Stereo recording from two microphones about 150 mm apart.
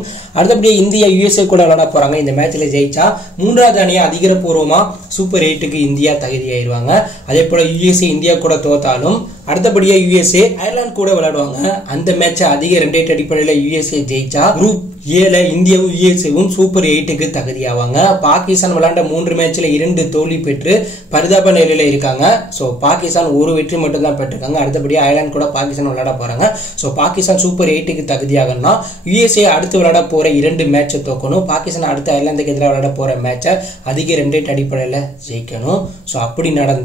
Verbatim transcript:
அடுத்தபடியே India USA கூட விளையாட போறாங்க. இந்த மேட்ச்ல ஜெயிச்சா மூன்றாவது அணியா அதிகாரப்பூர்வமா சூப்பர் எயிட்டுக்கு இந்தியா தகுதியாயிருவாங்க. அதே போல யுஎஸ்ஏ இந்தியா கூட தோத்தாலும் அடுத்தபடியா யுஎஸ்ஏ அயர்லாந்து கூட விளையாடுவாங்க. அந்த மேட்சை அதிக ரெண்டு ரேட் அடிப்படையில யுஎஸ்ஏ ஜெயிச்சா குரூப் ஏல இந்தியாவும் யுஎஸ்ஏவும் சூப்பர் எயிட்டுக்கு தகுதியாவாங்க. பாகிஸ்தான் விளையாண்ட மூன்று மேட்ச்ல இரண்டு தோல்வி பெற்று பரிதாப நிலையில இருக்காங்க. சோ பாகிஸ்தான் ஒரு வெற்றி மட்டும் தான் பெற்றிருக்காங்க. அடுத்தபடியா அயர்லாந்து கூட பாகிஸ்தான் விளையாட போறாங்க. சோ பாகிஸ்தான் சூப்பர் எயிட்டுக்கு தகுதியாகனா யுஎஸ்ஏ அடுத்து விளையாட போற இரண்டு மேட்சை தோக்கணும். பாகிஸ்தான் அடுத்த அயர்லாந்துக்கு எதிராக விளையாட போற மேட்சை அதிக ரெண்டு ரேட் அடிப்படையில ஜெயிக்கணும். சோ அப்படி நடந்து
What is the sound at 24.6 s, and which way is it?
Speech, 50° left (ahead or behind).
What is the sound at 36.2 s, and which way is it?
Speech, 45° left (ahead or behind).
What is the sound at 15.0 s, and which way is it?
A man's voice, 50° left (ahead or behind).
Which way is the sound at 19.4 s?
50° left (ahead or behind).